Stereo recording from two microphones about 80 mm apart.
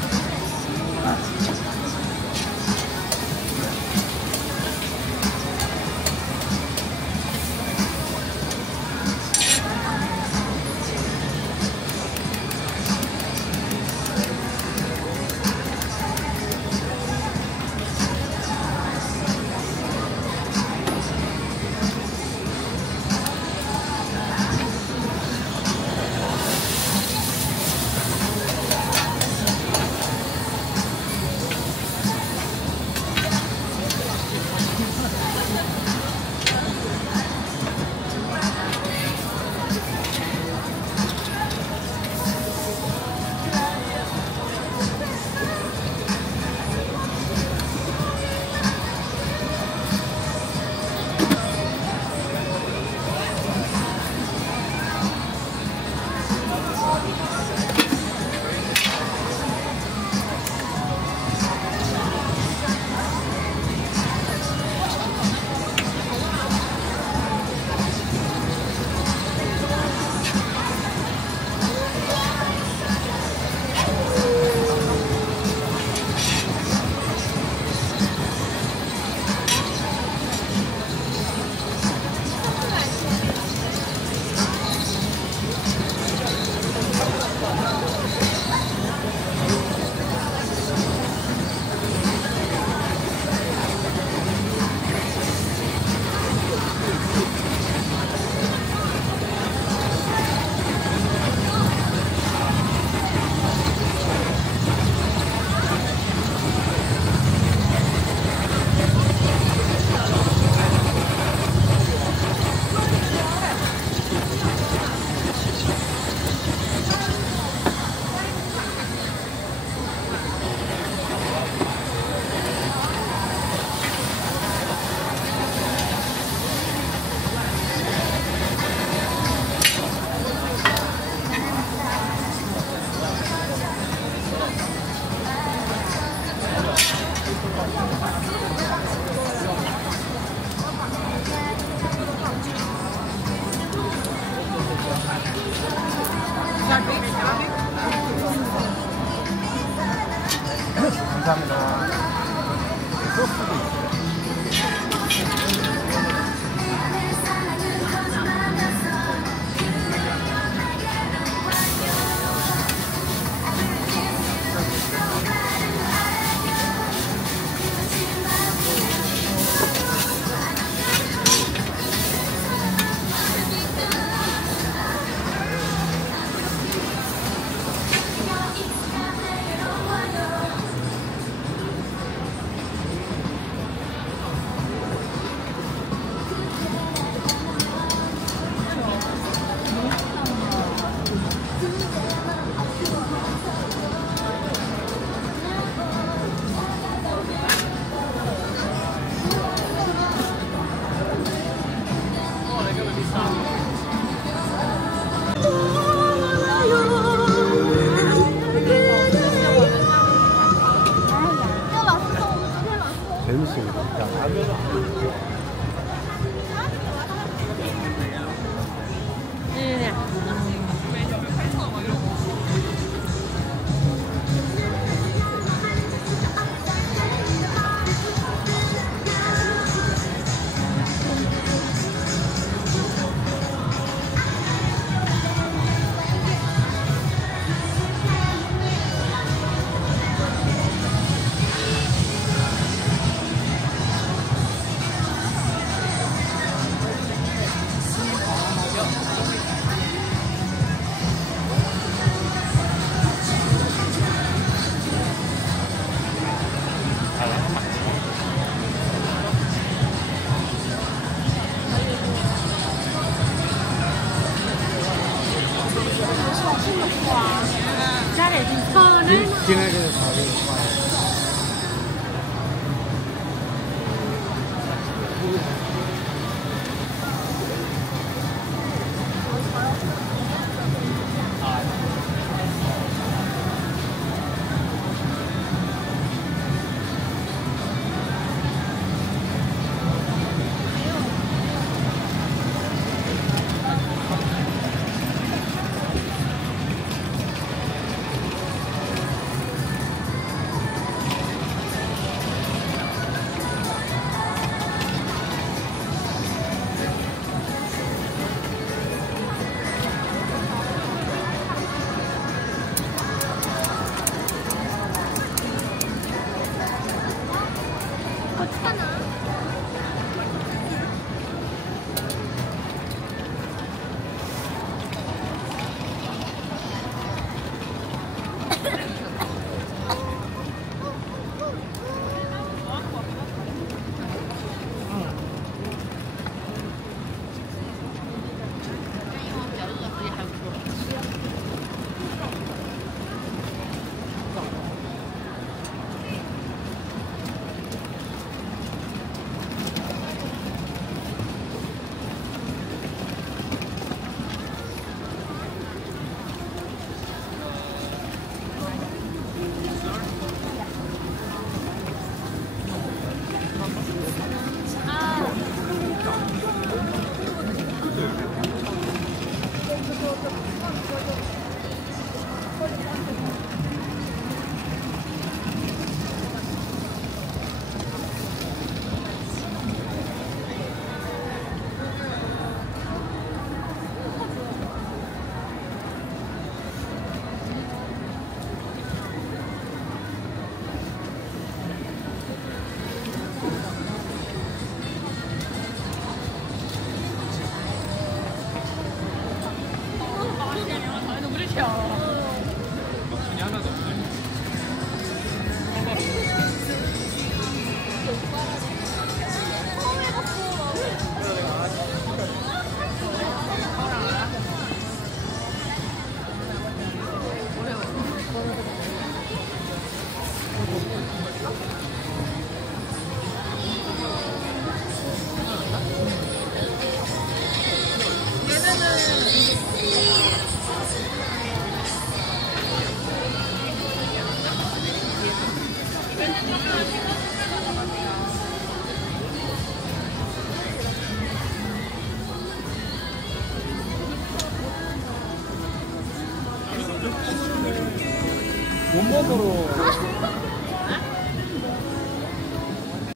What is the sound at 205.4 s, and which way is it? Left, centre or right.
Music, centre.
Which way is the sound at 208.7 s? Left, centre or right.
Left.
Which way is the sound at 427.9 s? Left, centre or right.
Right.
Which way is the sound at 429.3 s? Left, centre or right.
Right.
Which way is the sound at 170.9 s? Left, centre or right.
Centre.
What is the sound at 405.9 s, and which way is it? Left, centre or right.
Music, left.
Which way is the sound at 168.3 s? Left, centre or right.
Centre.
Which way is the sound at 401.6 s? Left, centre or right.
Centre.